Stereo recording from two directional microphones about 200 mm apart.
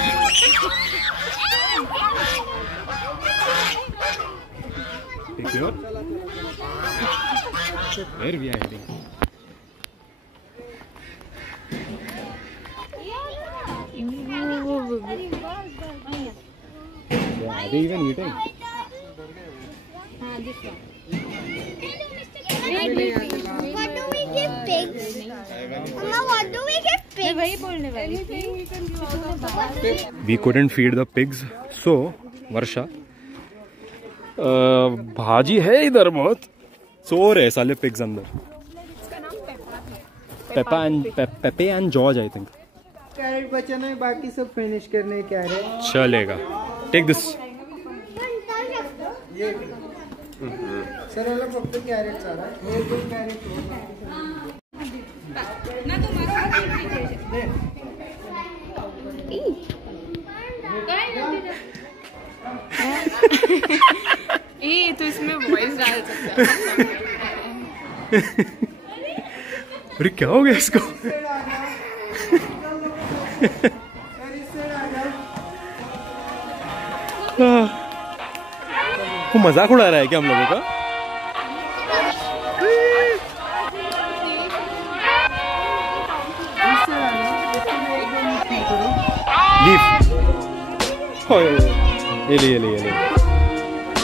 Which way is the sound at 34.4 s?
5° left (ahead or behind).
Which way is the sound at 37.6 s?
15° left (ahead or behind).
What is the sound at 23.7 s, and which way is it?
Children playing, 10° left (ahead or behind).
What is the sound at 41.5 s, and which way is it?
Speech, 30° left (ahead or behind).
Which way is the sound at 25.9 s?
10° left (ahead or behind).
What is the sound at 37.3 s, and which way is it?
Speech, 30° left (ahead or behind).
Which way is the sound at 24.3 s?
10° left (ahead or behind).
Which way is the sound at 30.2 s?
Centre (ahead or behind).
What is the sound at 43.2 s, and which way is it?
A woman's voice, 45° right (ahead or behind).